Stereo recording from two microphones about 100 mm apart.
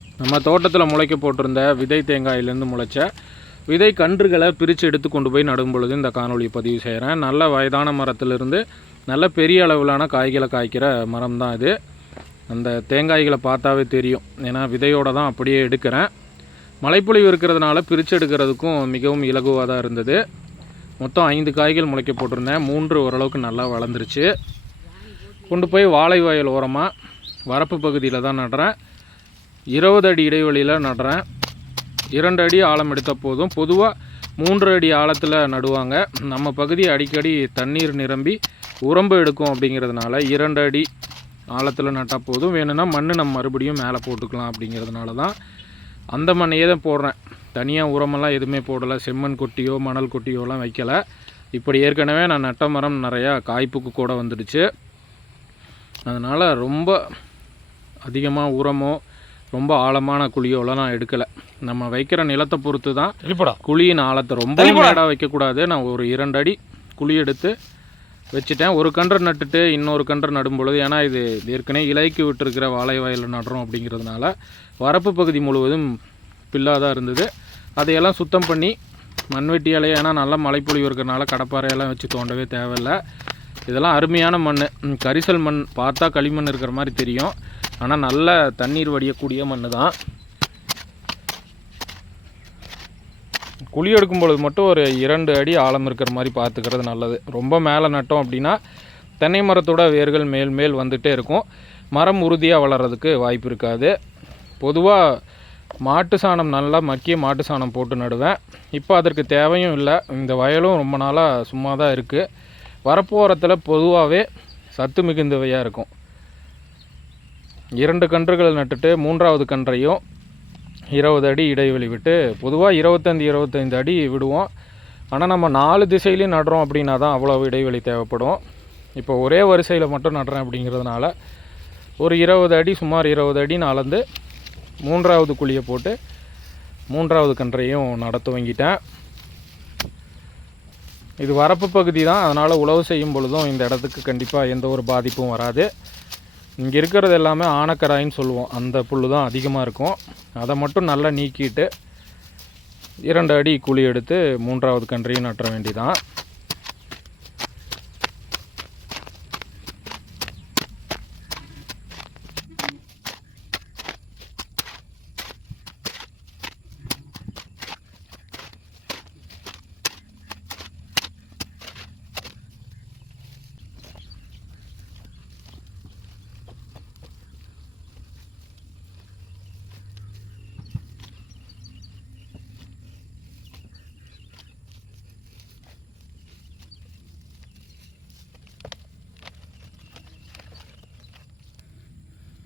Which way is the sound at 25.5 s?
5° left (ahead or behind).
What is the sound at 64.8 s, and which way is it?
Speech, 15° left (ahead or behind).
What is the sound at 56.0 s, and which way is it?
Speech, 15° left (ahead or behind).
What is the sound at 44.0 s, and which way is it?
Speech, 10° left (ahead or behind).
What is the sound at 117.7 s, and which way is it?
Speech, 10° left (ahead or behind).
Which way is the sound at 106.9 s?
Centre (ahead or behind).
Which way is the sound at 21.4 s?
15° left (ahead or behind).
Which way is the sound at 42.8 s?
15° left (ahead or behind).